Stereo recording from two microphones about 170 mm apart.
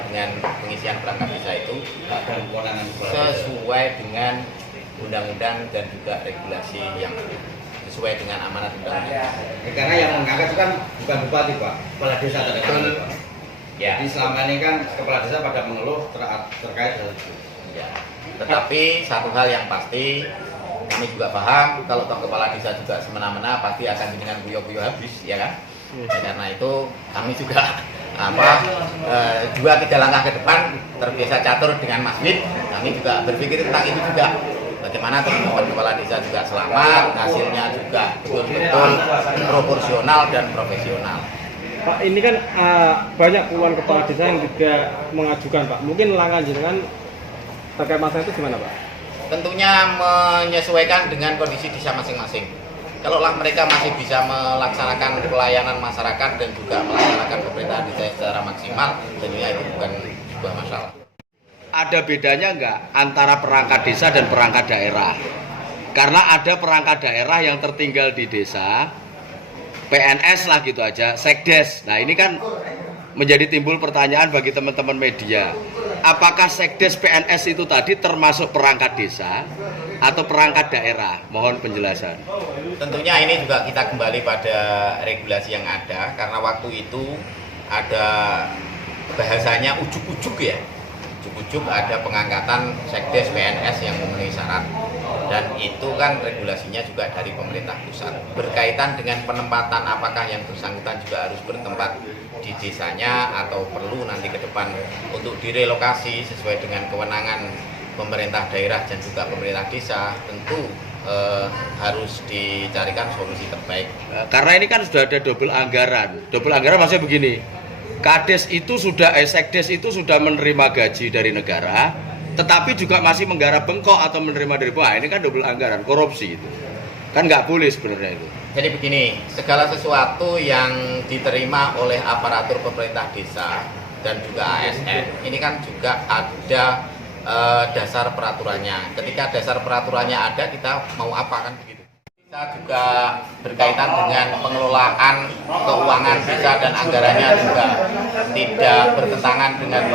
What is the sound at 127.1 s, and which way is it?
A man's voice, 70° right (ahead or behind).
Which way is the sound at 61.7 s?
65° right (ahead or behind).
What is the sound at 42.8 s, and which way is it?
Speech, 50° right (ahead or behind).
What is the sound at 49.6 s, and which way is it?
Speech, 5° right (ahead or behind).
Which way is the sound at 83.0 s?
Centre (ahead or behind).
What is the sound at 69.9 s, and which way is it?
A man's voice, 60° right (ahead or behind).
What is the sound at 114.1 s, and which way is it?
A man's voice, 70° right (ahead or behind).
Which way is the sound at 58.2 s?
Centre (ahead or behind).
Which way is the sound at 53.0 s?
Centre (ahead or behind).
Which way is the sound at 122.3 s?
80° right.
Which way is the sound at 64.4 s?
60° right (ahead or behind).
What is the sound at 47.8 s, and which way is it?
Speech, 15° right (ahead or behind).